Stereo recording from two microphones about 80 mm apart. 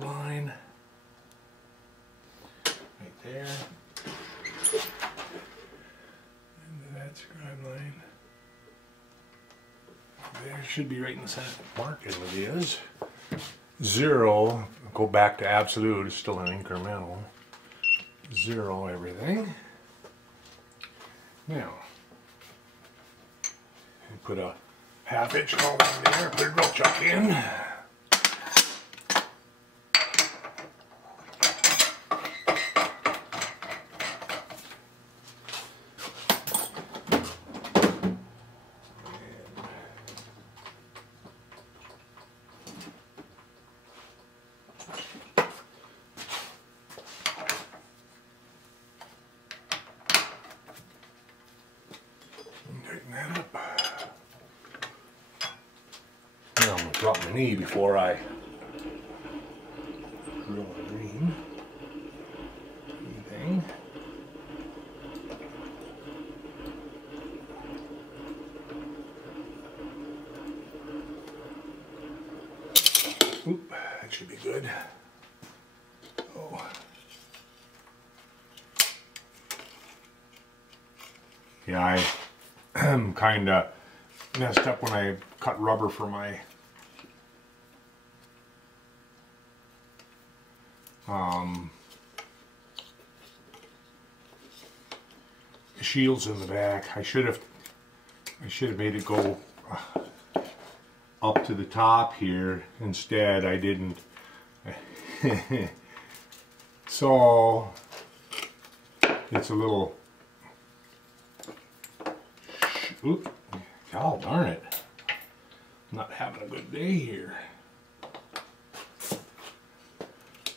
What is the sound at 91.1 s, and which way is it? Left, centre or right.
Speech, centre.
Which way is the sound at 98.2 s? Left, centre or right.
Centre.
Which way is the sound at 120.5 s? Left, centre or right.
Centre.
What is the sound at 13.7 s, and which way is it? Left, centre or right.
Speech, right.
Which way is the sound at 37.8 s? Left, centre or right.
Right.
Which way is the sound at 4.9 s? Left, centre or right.
Right.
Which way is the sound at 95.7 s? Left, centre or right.
Centre.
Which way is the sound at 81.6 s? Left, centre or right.
Centre.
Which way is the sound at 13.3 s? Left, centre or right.
Centre.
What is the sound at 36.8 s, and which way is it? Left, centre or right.
Dog, right.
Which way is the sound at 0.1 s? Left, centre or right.
Centre.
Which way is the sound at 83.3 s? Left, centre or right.
Centre.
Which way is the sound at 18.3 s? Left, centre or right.
Right.